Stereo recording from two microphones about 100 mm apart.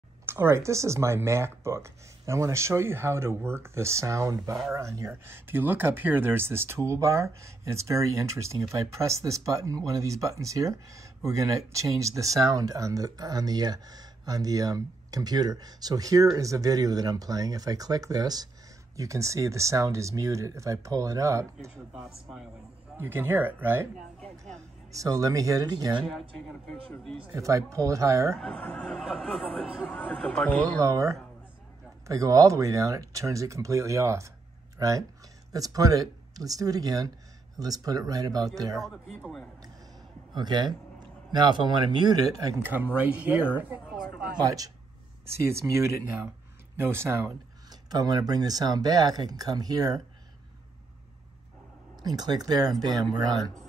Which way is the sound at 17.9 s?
40° right (ahead or behind).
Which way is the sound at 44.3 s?
35° right (ahead or behind).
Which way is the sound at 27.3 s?
30° right (ahead or behind).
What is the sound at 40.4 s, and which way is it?
A man's voice, 45° right (ahead or behind).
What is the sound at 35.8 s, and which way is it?
Speech, 40° right (ahead or behind).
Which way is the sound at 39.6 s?
40° right (ahead or behind).